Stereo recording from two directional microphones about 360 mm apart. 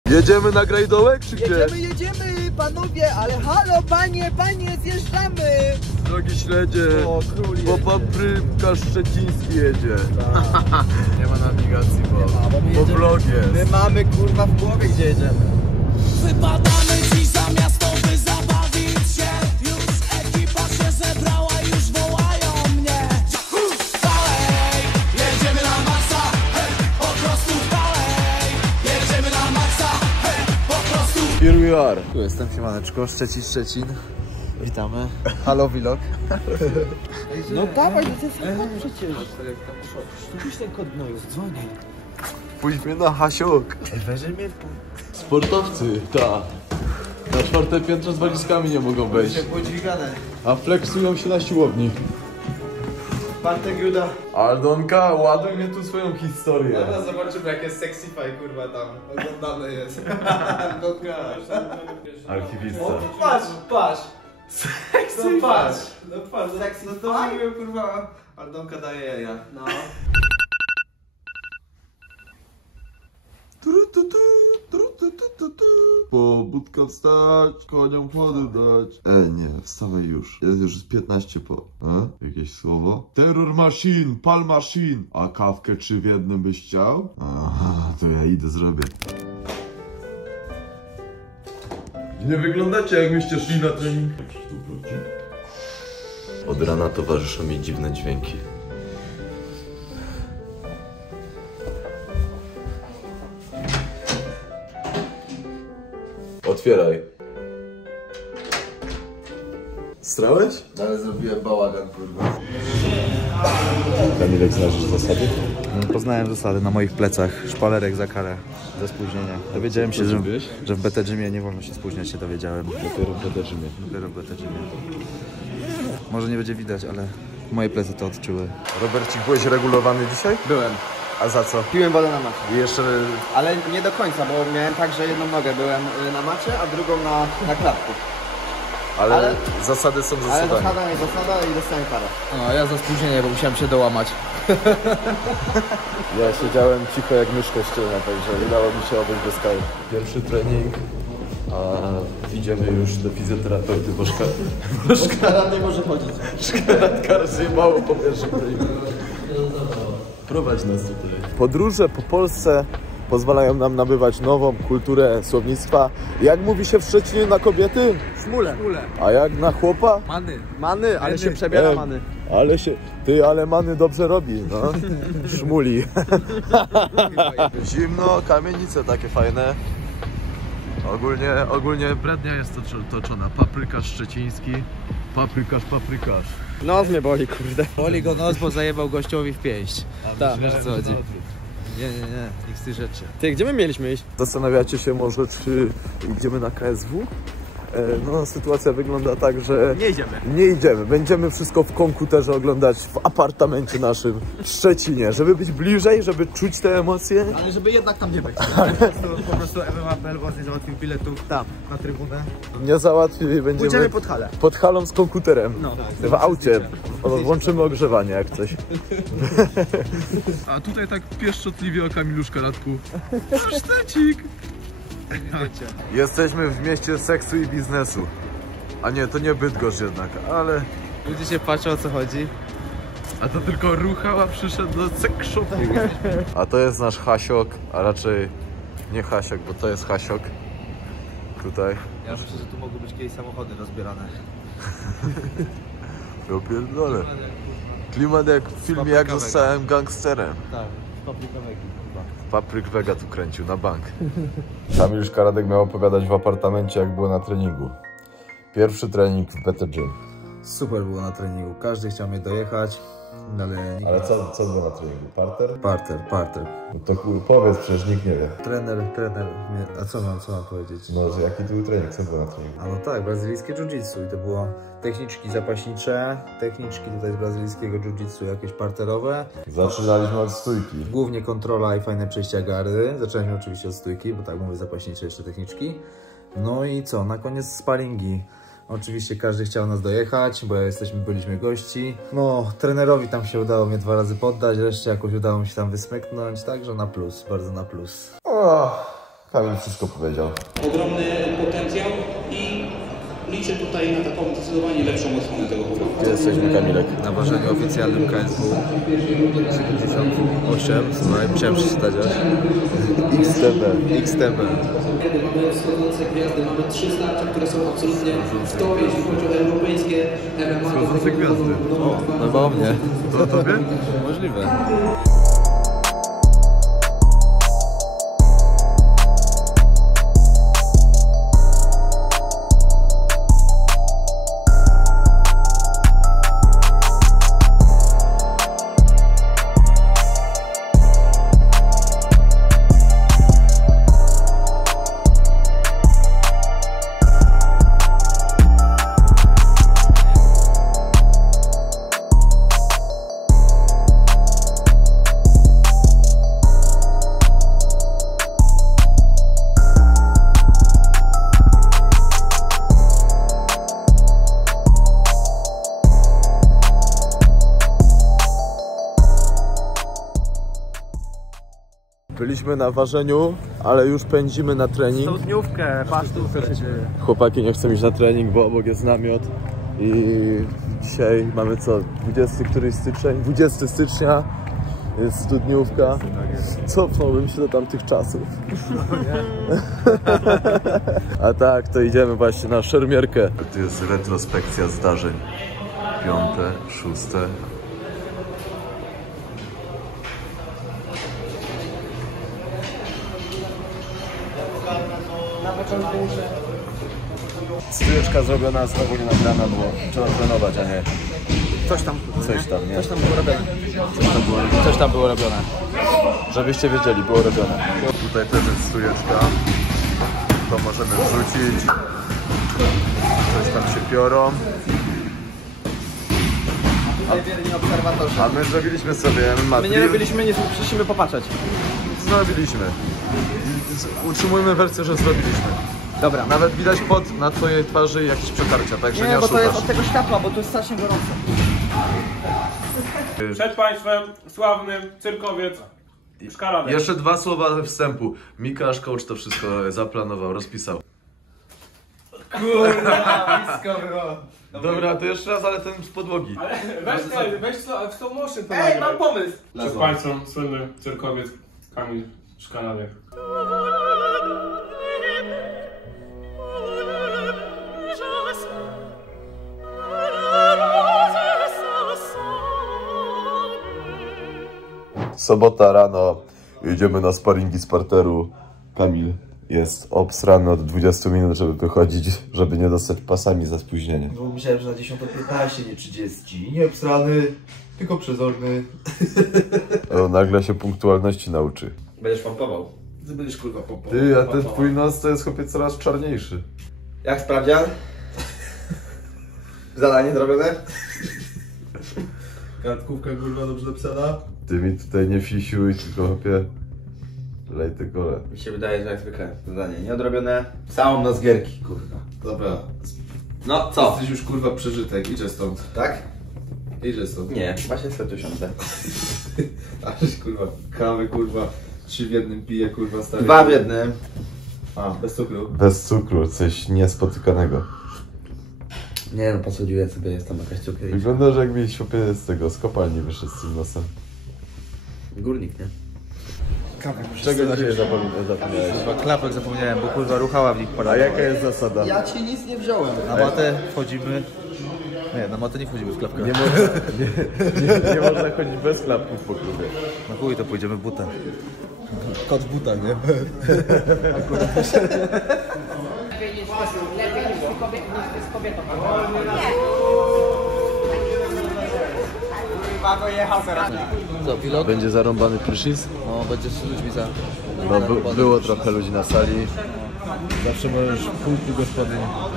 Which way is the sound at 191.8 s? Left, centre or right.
Centre.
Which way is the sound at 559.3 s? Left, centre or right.
Centre.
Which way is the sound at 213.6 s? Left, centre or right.
Centre.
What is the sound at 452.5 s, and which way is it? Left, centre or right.
Speech, centre.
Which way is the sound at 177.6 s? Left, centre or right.
Centre.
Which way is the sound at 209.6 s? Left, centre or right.
Centre.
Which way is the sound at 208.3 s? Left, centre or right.
Centre.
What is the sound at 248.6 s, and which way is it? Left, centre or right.
A man's voice, centre.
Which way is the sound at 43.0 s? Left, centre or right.
Centre.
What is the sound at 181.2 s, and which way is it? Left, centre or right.
Speech, centre.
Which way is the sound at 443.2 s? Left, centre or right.
Centre.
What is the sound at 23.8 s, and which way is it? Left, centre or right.
Music, centre.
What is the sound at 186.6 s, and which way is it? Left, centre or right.
Speech, centre.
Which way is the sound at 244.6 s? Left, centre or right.
Centre.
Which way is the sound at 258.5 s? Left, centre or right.
Centre.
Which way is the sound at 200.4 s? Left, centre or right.
Centre.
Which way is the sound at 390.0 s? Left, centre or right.
Centre.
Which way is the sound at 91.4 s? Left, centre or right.
Centre.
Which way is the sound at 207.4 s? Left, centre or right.
Centre.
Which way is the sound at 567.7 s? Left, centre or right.
Centre.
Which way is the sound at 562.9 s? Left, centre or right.
Centre.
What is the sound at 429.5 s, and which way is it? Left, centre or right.
Speech, centre.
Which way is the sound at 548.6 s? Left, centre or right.
Centre.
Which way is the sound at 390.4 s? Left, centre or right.
Centre.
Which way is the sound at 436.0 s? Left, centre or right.
Centre.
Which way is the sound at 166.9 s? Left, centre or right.
Centre.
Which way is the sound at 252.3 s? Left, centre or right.
Centre.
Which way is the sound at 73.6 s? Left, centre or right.
Centre.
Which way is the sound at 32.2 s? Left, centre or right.
Centre.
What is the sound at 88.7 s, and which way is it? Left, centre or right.
Music, centre.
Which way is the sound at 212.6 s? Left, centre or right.
Centre.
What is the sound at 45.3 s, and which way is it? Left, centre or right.
Speech, centre.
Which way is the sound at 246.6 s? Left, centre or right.
Centre.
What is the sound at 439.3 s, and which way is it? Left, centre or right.
Speech, centre.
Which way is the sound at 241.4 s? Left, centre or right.
Centre.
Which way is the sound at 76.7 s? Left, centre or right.
Centre.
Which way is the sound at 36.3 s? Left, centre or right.
Centre.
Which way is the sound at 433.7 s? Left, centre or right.
Centre.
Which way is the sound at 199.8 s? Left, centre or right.
Centre.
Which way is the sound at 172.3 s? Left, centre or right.
Centre.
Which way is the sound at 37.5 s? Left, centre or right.
Left.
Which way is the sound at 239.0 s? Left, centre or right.
Centre.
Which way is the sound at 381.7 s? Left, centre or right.
Centre.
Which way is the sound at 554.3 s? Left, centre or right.
Centre.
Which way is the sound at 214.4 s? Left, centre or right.
Centre.